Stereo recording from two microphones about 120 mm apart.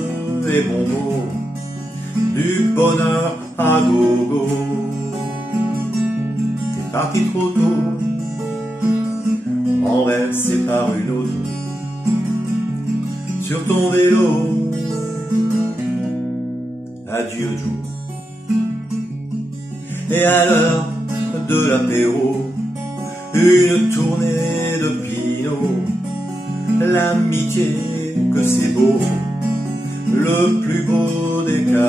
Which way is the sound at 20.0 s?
20° left (ahead or behind).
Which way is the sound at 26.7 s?
20° left (ahead or behind).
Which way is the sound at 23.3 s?
20° left (ahead or behind).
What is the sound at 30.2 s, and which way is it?
Music, 20° left (ahead or behind).